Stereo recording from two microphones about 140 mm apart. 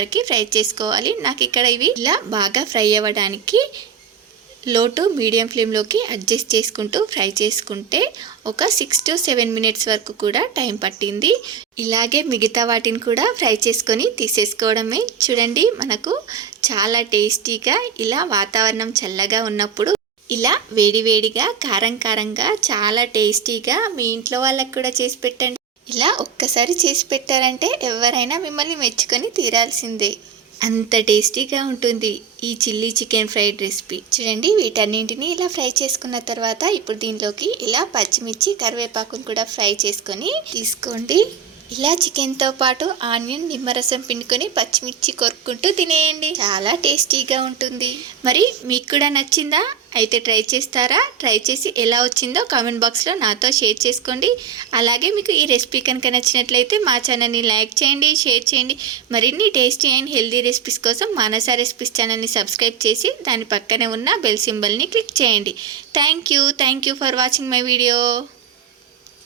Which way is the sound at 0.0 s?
25° right (ahead or behind).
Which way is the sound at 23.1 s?
25° right (ahead or behind).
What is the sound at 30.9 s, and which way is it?
A woman's voice, 30° right (ahead or behind).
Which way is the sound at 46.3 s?
35° right (ahead or behind).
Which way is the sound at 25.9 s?
35° right (ahead or behind).